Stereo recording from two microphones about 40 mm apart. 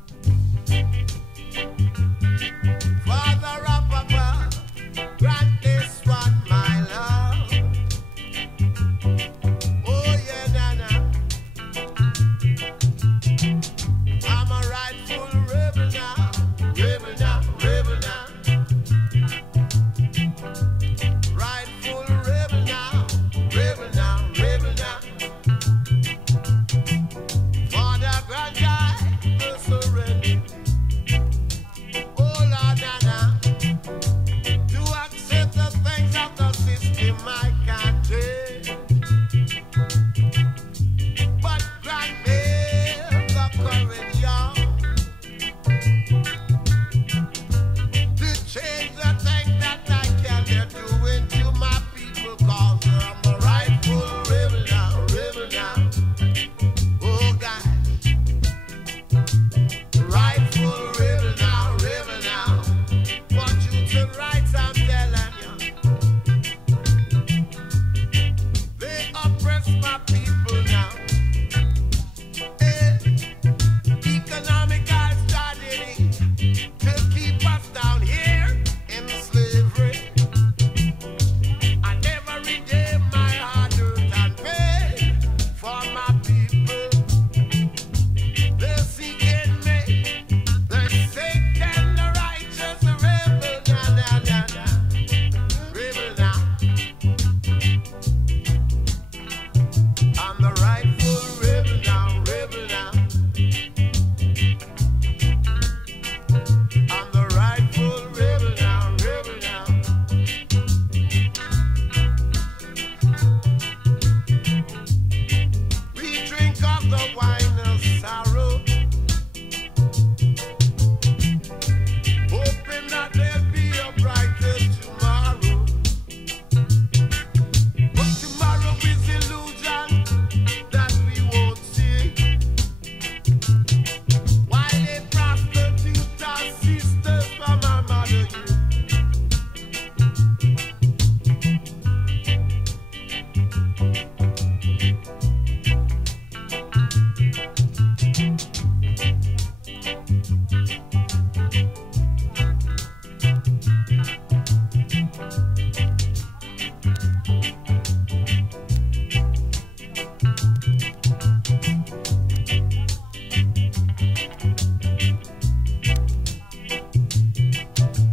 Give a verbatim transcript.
Father above, grant this one my love. Oh yeah, Nana, I'm a rightful rebel now, rebel now, rebel now. Rightful rebel now, rebel now, rebel now. Father grant I the serenity, oh Lord, Nana, to accept the things of the system I can't change. But grant me the courage, young, to change the things that I can do into my people, cause I'm a rightful rebel now, rebel now. Oh God, rightful rebel now, rebel now. Want you to rights, I'm telling you. They oppress my people now. Eh, economical strategy to keep us down here in slavery. And every day my hard-earned and paid for my people. They're seeking me, they're seeking the righteous rebel, na na na na, rebel now. I'm the rightful rebel now, rebel now. I'm the rightful rebel now, rebel now. We drink of the wine of sorrow, hoping that there'll be a brighter tomorrow. But tomorrow is illusion that we won't see. While they prostitute our sisters from our mother youth.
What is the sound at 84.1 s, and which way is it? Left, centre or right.
Music, left.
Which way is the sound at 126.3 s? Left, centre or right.
Centre.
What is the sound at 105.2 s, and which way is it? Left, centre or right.
Music, left.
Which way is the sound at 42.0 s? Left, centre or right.
Centre.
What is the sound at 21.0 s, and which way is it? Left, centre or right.
Music, centre.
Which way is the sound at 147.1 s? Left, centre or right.
Centre.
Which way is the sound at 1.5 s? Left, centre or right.
Centre.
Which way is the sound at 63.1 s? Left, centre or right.
Centre.